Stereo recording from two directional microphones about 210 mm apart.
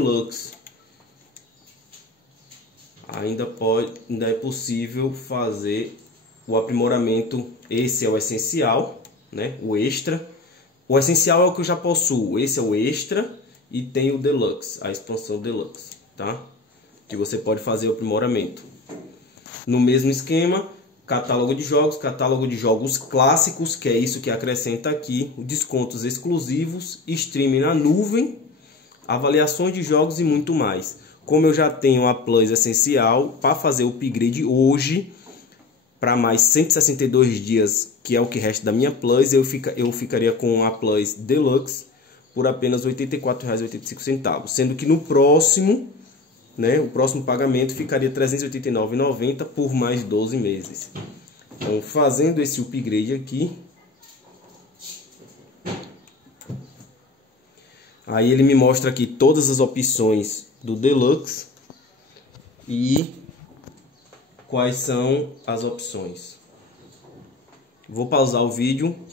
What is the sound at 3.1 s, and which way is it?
Speech, 45° left (ahead or behind).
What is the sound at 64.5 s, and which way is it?
Speech, 55° left (ahead or behind).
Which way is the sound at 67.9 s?
45° left (ahead or behind).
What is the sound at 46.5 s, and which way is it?
Speech, 45° left (ahead or behind).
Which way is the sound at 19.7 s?
50° left (ahead or behind).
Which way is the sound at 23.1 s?
50° left (ahead or behind).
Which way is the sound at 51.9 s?
50° left (ahead or behind).